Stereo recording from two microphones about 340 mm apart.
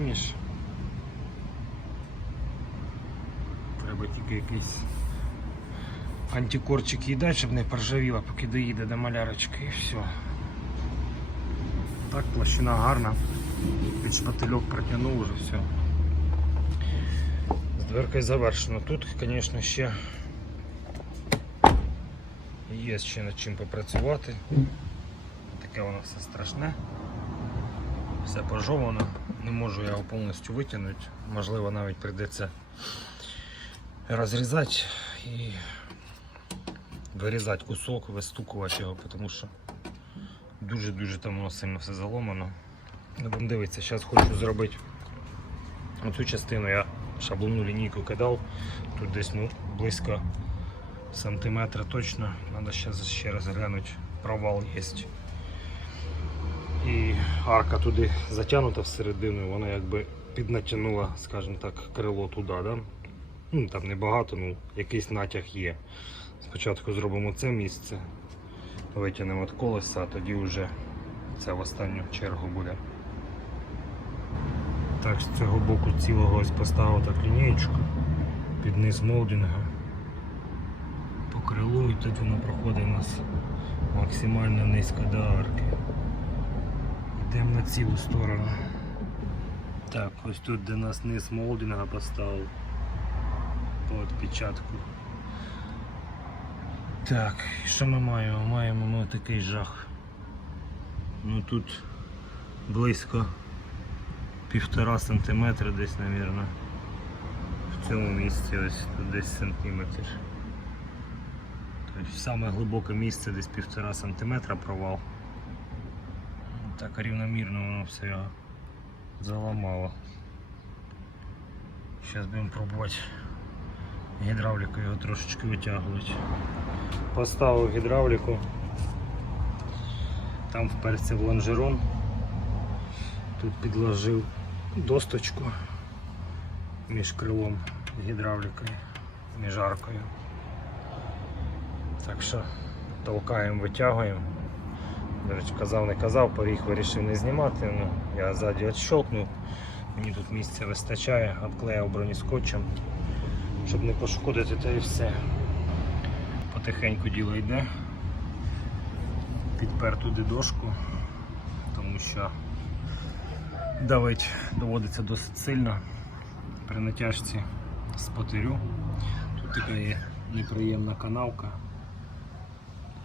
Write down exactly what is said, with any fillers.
Між. Треба тільки якийсь антикорчик їй дати, щоб не поржавіла, поки доїде до малярочки, і все. Так, площина гарна. Під шпательок протягнув уже все. З дверкою завершено. Тут, звісно, ще є ще над чим попрацювати. Таке воно все страшне. Все пожовано. Не можу я його повністю витягнути. Можливо, навіть прийдеться розрізати і вирізати кусок, вистукувати його, тому що дуже-дуже там воно сильно все заломано. Будемо дивитися, зараз хочу зробити оцю частину, я шаблонну лінійку кидав, тут десь ну, близько сантиметра точно, треба зараз ще раз глянути, провал є. І арка туди затягнута всередину, вона якби піднатягнула, скажімо так, крило туди. Да? Ну, там небагато, ну якийсь натяг є. Спочатку зробимо це місце, витягнемо від колеса, а тоді вже це в останню чергу буде. Так, з цього боку цілого ось поставив так лінієчку під низ молдинга по крилу, і тут воно проходить у нас максимально низько до арки. Йдемо на цілу сторону. Так, ось тут де нас низ молдинга поставив по відпечатку. Так, що ми маємо? Маємо ми такий жах. Ну тут близько півтора сантиметра десь, мабуть. В цьому місці ось тут десь сантиметр. Тобто саме глибоке місце десь півтора сантиметра провал. Так рівномірно воно все його заламало. Зараз будемо пробувати гідравлікою його трошечки витягувати. Поставив гідравліку, там вперся в лонжерон, тут підложив досточку між крилом і гідравлікою, між аркою. Так що толкаємо, витягуємо. До речі, казав, не казав, поріг вирішив не знімати, ну, я ззаді відщолкнув, мені тут місця вистачає, обклеїв бронескотчем, щоб не пошкодити, та і все. Потихеньку діло йде, підпер туди дошку, тому що давить доводиться досить сильно при натяжці з потирю. Тут така є неприємна канавка,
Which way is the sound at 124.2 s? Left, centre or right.
Centre.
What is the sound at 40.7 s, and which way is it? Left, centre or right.
Speech, centre.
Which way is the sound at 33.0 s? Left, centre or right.
Centre.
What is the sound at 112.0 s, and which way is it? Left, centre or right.
Speech, centre.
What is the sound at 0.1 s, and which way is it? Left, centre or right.
Speech, centre.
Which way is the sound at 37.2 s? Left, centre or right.
Centre.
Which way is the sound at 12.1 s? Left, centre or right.
Centre.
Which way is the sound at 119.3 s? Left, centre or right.
Centre.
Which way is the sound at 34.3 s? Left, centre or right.
Centre.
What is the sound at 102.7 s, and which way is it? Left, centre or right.
Speech, centre.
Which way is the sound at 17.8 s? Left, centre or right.
Centre.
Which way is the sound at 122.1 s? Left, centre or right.
Centre.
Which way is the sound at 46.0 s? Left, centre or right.
Centre.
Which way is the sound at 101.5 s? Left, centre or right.
Centre.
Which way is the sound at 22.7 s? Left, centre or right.
Centre.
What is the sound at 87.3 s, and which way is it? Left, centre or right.
Speech, centre.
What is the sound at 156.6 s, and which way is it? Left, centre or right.
Speech, centre.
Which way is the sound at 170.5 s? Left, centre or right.
Centre.